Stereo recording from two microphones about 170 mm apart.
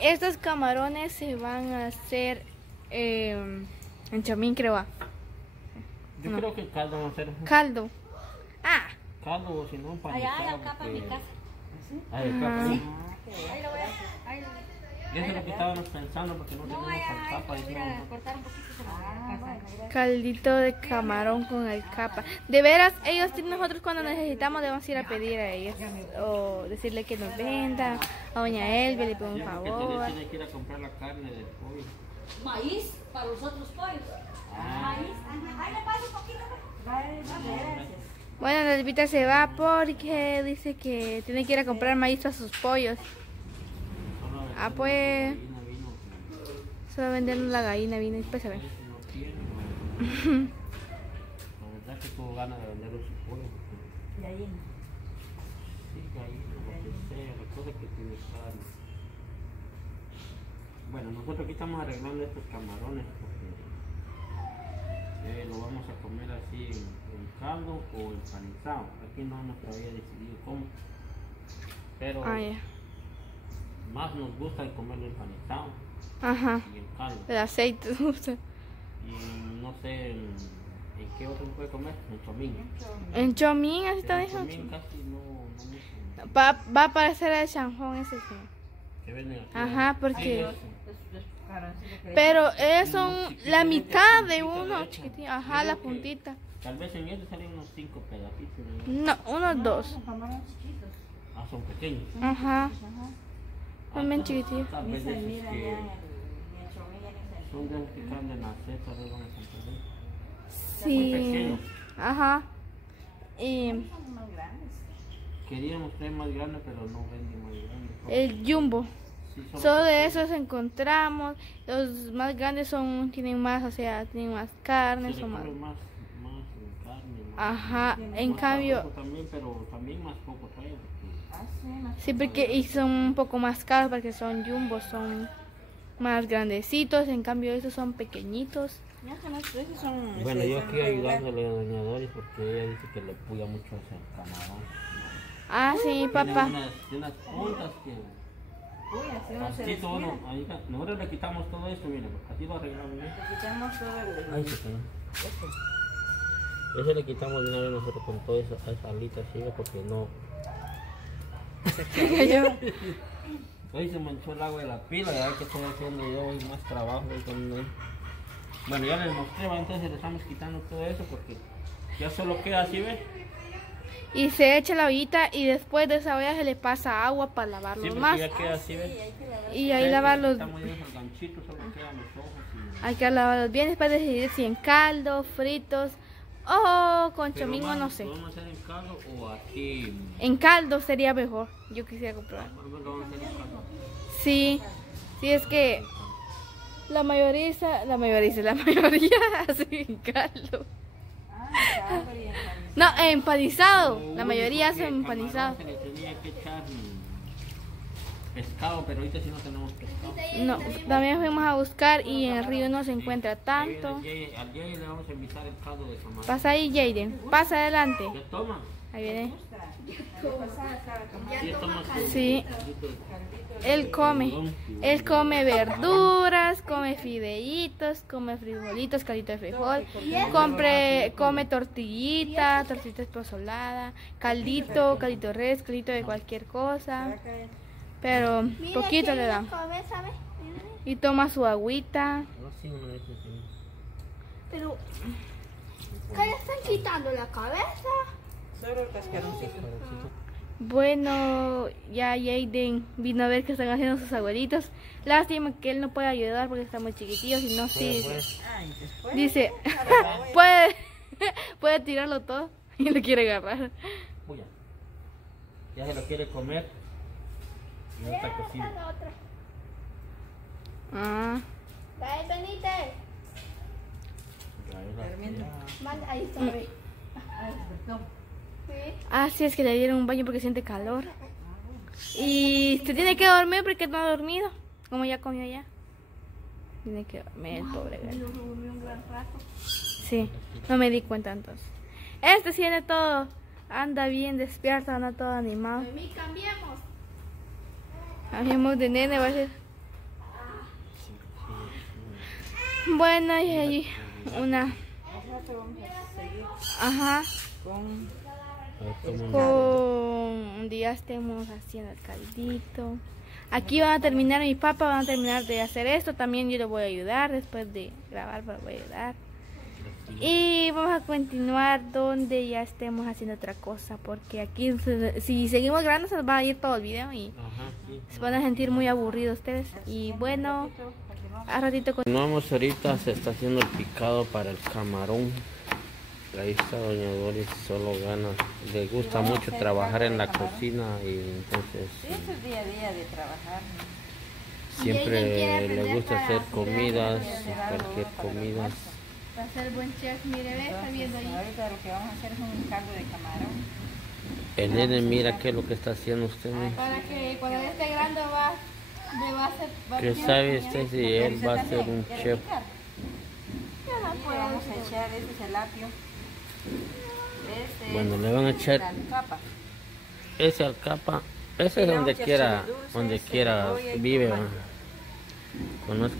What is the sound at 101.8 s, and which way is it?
Speech, centre (ahead or behind).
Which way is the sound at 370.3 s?
Centre (ahead or behind).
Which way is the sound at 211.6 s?
Centre (ahead or behind).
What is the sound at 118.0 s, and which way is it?
A woman's voice, 5° right (ahead or behind).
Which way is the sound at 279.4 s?
Centre (ahead or behind).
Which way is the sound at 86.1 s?
Centre (ahead or behind).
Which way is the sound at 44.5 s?
5° left (ahead or behind).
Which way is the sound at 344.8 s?
Centre (ahead or behind).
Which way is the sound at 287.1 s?
5° left (ahead or behind).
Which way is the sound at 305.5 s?
40° right (ahead or behind).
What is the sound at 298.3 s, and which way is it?
A woman's voice, 5° right (ahead or behind).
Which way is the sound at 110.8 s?
15° right (ahead or behind).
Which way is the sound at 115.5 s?
10° left (ahead or behind).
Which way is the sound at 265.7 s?
15° right (ahead or behind).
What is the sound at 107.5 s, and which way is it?
A man's voice, 10° left (ahead or behind).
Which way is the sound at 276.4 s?
5° left (ahead or behind).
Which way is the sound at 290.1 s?
5° left (ahead or behind).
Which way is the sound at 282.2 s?
5° left (ahead or behind).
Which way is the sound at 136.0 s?
5° right (ahead or behind).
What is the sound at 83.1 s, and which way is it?
A woman's voice, 5° right (ahead or behind).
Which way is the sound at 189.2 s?
Centre (ahead or behind).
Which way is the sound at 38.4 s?
Centre (ahead or behind).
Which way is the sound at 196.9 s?
25° right (ahead or behind).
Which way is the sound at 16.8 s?
5° right (ahead or behind).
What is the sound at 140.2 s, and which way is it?
A man's voice, 15° left (ahead or behind).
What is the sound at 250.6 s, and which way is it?
A woman's voice, 5° left (ahead or behind).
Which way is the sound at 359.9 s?
Centre (ahead or behind).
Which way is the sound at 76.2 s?
5° right (ahead or behind).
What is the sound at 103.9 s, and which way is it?
Speech, centre (ahead or behind).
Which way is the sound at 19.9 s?
Centre (ahead or behind).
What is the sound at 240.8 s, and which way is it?
A woman's voice, 5° left (ahead or behind).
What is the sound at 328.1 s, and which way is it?
Child singing, centre (ahead or behind).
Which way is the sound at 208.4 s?
5° left (ahead or behind).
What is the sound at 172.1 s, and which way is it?
Speech, 15° left (ahead or behind).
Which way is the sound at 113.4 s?
5° right (ahead or behind).